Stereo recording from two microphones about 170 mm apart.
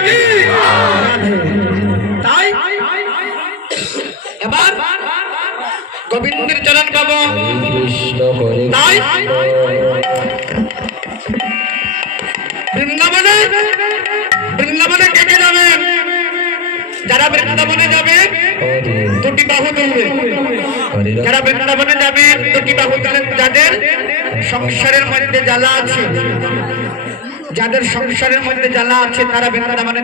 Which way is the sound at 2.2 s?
90° right.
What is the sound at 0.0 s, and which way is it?
Crowd, 90° right.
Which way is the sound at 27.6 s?
55° right (ahead or behind).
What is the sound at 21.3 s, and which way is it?
A man's voice, 50° right (ahead or behind).